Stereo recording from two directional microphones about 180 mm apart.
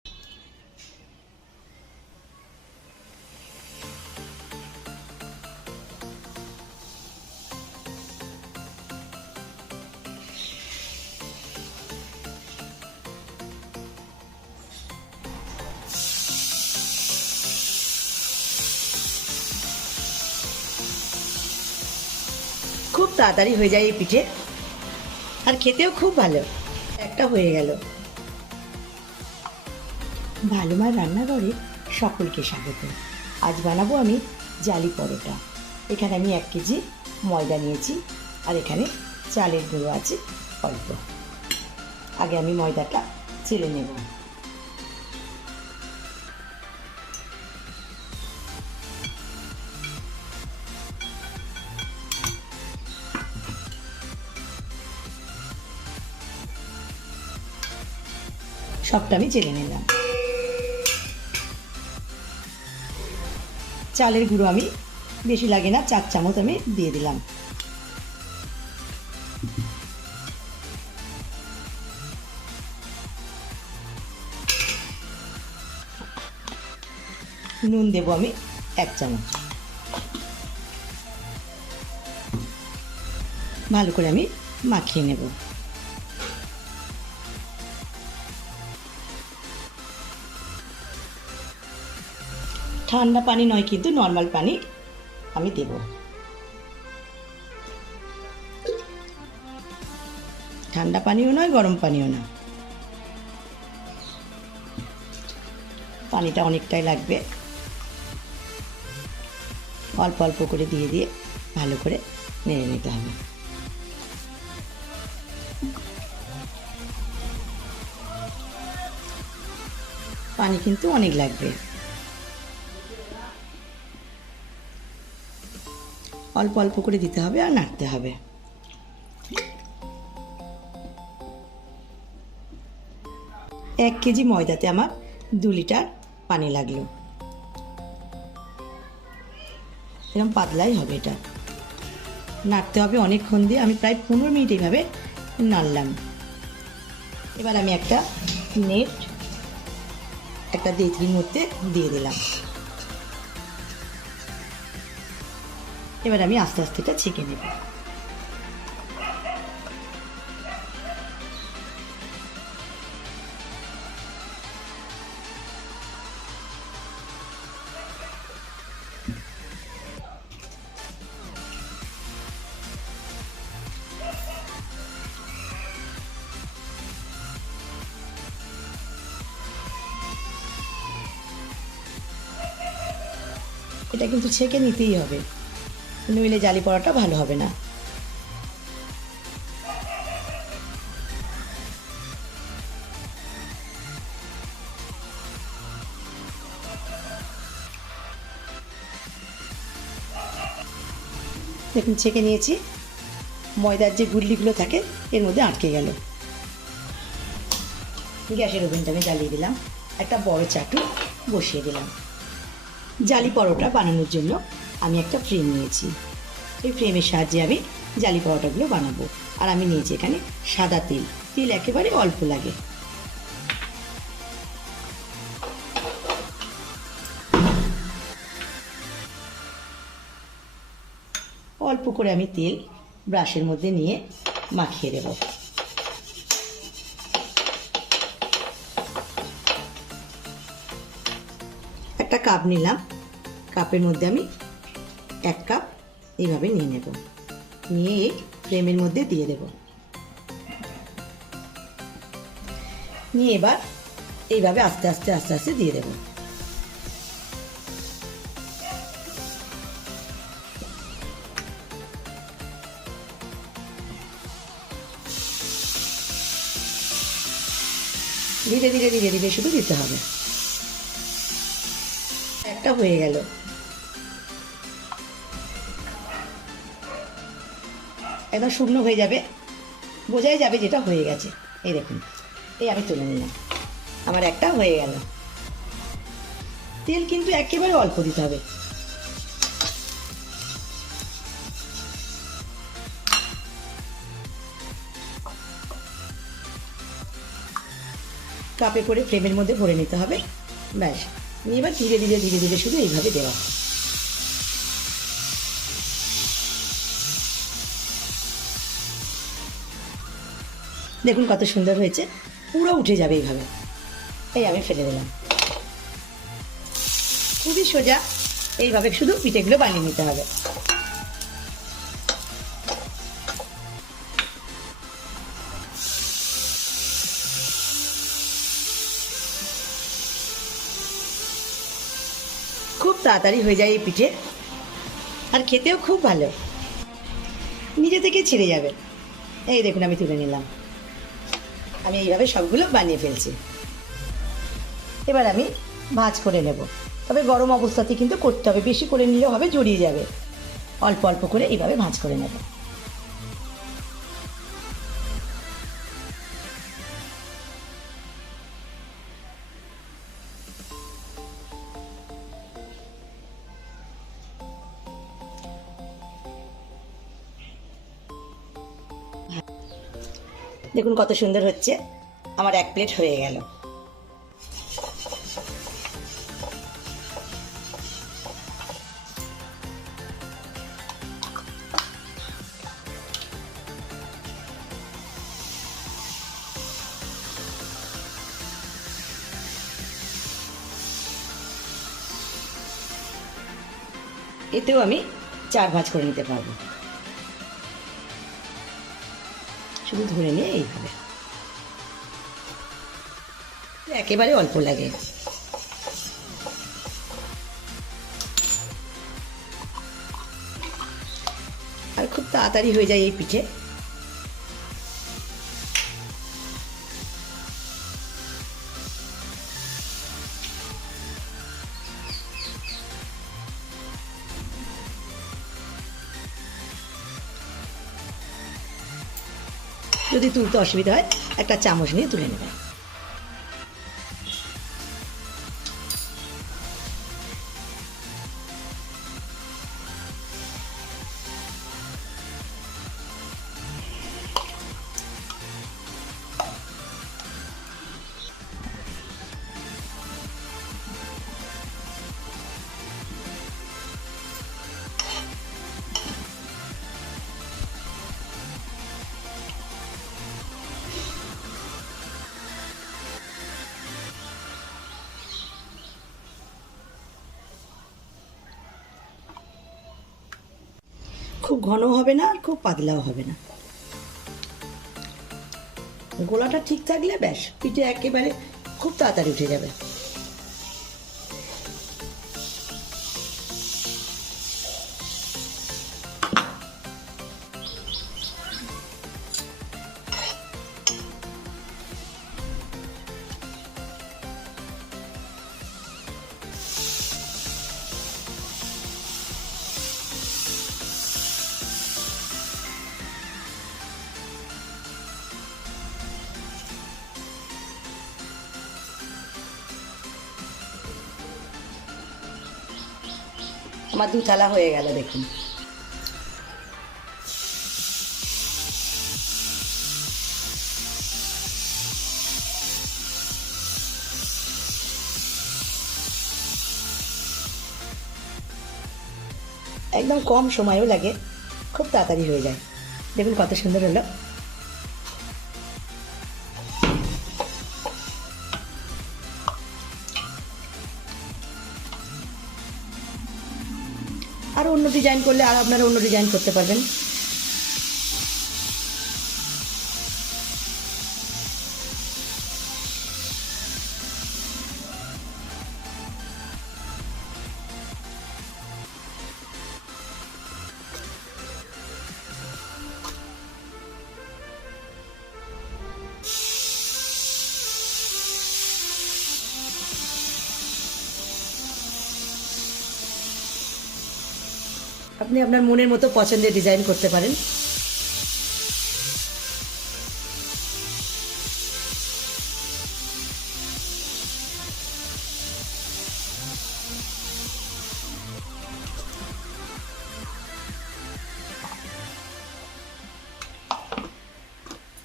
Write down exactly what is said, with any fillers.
খুব তাড়াতাড়ি হয়ে যায় এই পিঠে, আর খেতেও খুব ভালো। একটা হয়ে গেল। ভালো মার রান্নাঘরে সকলকে স্বাগত। আজ বানাবো আমি জালি পরোটা। এখানে আমি এক কেজি ময়দা নিয়েছি, আর এখানে চালের গুঁড়ো আছে অল্প। আগে আমি ময়দাটা চেলে নেব। সবটা আমি চেলে নিলাম। চালের গুঁড়ো আমি বেশি লাগে না, চার চামচ আমি দিয়ে দিলাম। নুন দেব আমি এক চামচ। ভালো করে আমি মাখিয়ে নেব। ঠান্ডা পানি নয়, কিন্তু নর্মাল পানি আমি দেব। ঠান্ডা পানিও নয়, গরম পানিও না। পানিটা অনেকটাই লাগবে। অল্প অল্প করে দিয়ে দিয়ে ভালো করে নেড়ে নিতে হবে। পানি কিন্তু অনেক লাগবে। অল্প অল্প করে দিতে হবে আর নাড়তে হবে। এক কেজি ময়দাতে আমার দু লিটার পানি লাগলো। এরকম পাতলাই হবে এটা। নাড়তে হবে অনেকক্ষণ দিয়ে। আমি প্রায় পনেরো মিনিট এইভাবে নাড়লাম। এবার আমি একটা নেট একটা দেচড়ির মধ্যে দিয়ে দিলাম। এবার আমি আস্তে আস্তে এটা ছেঁকে নেব। এটা কিন্তু ছেঁকে নিতেই হবে, নইলে জালি পরোটা ভালো হবে না। দেখুন ছেঁকে নিয়েছি, ময়দার যে গুল্লিগুলো থাকে এর মধ্যে আটকে গেল। গ্যাসের ওভেনটা আমি জ্বালিয়ে দিলাম, একটা বড় চাটু বসিয়ে দিলাম। জালি পরোটা বানানোর জন্য আমি একটা ফ্রেম নিয়েছি, এই ফ্রেমের সাহায্যে আমি জালি পরোটাগুলো বানাবো। আর আমি নিয়েছি এখানে সাদা তেল, তেল একেবারে অল্প লাগে। অল্প করে আমি তেল ব্রাশের মধ্যে নিয়ে মাখিয়ে দেব। একটা কাপ নিলাম, কাপের মধ্যে আমি এক কাপ এইভাবে নিয়ে নেব, নিয়ে এই ফ্রেমের মধ্যে দিয়ে দেব। নিয়ে এবার এইভাবে আস্তে আস্তে আস্তে আস্তে দিয়ে দেব। ধীরে ধীরে ধীরে ধীরে শুধু দিতে হবে। একটা হয়ে গেল। একদম শুকনো হয়ে যাবে, বোঝাই যাবে যেটা হয়ে গেছে। এই দেখুন, এই আমি তুলে নিলাম, আমার একটা হয়ে গেল। তেল কিন্তু একেবারে অল্প দিতে হবে। কাপে করে ফ্রেমের মধ্যে ভরে নিতে হবে, ব্যাস। এবার ধীরে ধীরে ধীরে ধীরে শুধু এইভাবে দেওয়া। দেখুন কত সুন্দর হয়েছে। পুরো উঠে যাবে এইভাবে। এই আমি ফেলে দিলাম। খুবই সোজা, এইভাবে শুধু পিঠেগুলো বানিয়ে নিতে হবে। খুব তাড়াতাড়ি হয়ে যায় এই পিঠে, আর খেতেও খুব ভালো, নিজে থেকে ছেড়ে যাবে। এই দেখুন আমি তুলে নিলাম। আমি এইভাবে সবগুলো বানিয়ে ফেলছি। এবার আমি ভাঁজ করে নেব, তবে গরম অবস্থাতে কিন্তু করতে হবে, বেশি করে নিলেও হবে, জড়িয়ে যাবে। অল্প অল্প করে এইভাবে ভাঁজ করে নেব। দেখুন কত সুন্দর হচ্ছে। আমার এক প্লেট হয়ে গেল। এতেও আমি চার ভাঁজ করে নিতে পারবো। শুধু ধরে নিয়ে এইভাবে, একেবারে অল্প লাগে। আর খুব তাড়াতাড়ি হয়ে যায় এই পিঠে। যদি তুলতে অসুবিধা হয় একটা চামচ নিয়ে তুলে নেবে। খুব ঘন হবে না, খুব পাতলাও হবে না। গোলাটা ঠিক থাকলে ব্যাস, পিঠে একেবারে খুব তাড়াতাড়ি উঠে যাবে। আমার দু থালা হয়ে গেল দেখুন। একদম কম সময়ও লাগে, খুব তাড়াতাড়ি হয়ে যায়। দেখুন কত সুন্দর হলো। আর অন্য ডিজাইন করলে আর আপনারা অন্য ডিজাইন করতে পারবেন। আপনি আপনার মনের মতো পছন্দের ডিজাইন করতে পারেন।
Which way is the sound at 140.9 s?
Centre (ahead or behind).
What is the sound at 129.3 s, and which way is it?
Music, centre (ahead or behind).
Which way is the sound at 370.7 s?
40° right (ahead or behind).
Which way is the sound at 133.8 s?
50° right (ahead or behind).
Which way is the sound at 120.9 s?
55° right (ahead or behind).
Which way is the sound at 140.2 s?
50° right (ahead or behind).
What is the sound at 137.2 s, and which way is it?
Music, centre (ahead or behind).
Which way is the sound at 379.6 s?
Centre (ahead or behind).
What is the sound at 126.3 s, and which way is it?
Speech, 55° right (ahead or behind).